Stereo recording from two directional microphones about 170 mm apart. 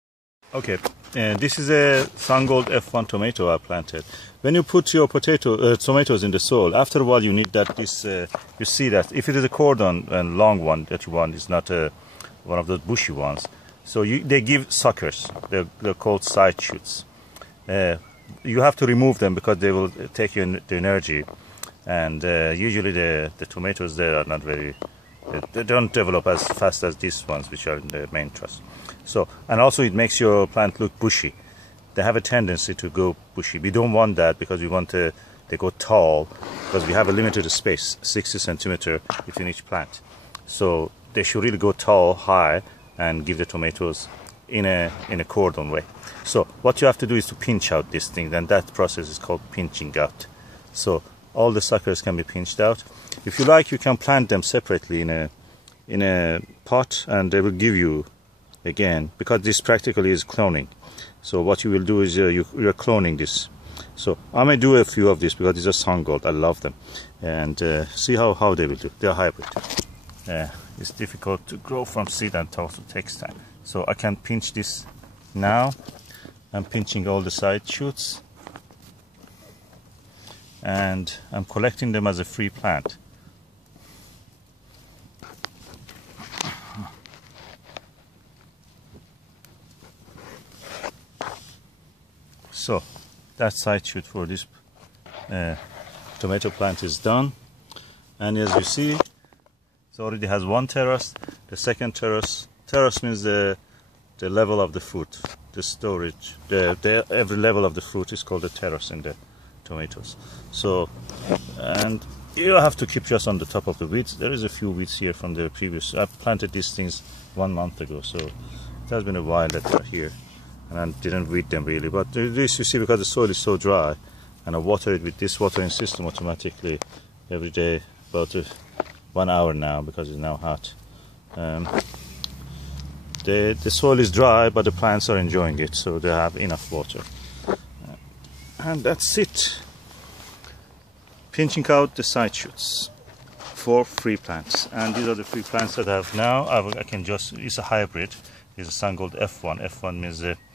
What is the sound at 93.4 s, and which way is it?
Speech, 15° left (ahead or behind).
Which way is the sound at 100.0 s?
15° left (ahead or behind).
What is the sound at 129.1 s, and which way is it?
Speech, 30° left (ahead or behind).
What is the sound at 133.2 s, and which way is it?
Speech, 30° left (ahead or behind).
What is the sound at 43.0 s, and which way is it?
Speech, 20° left (ahead or behind).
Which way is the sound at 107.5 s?
25° left (ahead or behind).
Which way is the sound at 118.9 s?
25° left (ahead or behind).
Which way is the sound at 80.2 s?
20° left (ahead or behind).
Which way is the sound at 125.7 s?
30° left (ahead or behind).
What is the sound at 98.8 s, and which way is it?
Speech, 25° left (ahead or behind).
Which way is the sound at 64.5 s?
25° left (ahead or behind).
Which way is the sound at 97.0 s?
35° left (ahead or behind).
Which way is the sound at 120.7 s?
15° left (ahead or behind).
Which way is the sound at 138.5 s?
20° left (ahead or behind).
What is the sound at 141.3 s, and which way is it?
Speech, centre (ahead or behind).